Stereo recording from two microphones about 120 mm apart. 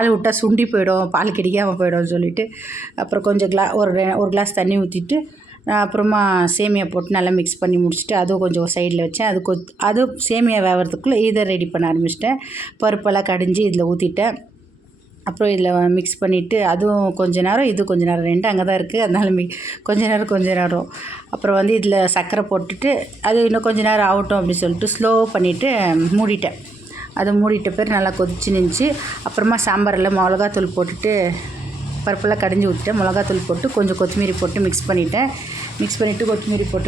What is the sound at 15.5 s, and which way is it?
Speech, 20° right (ahead or behind).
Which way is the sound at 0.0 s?
15° right (ahead or behind).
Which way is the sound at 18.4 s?
20° right (ahead or behind).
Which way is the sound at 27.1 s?
25° right (ahead or behind).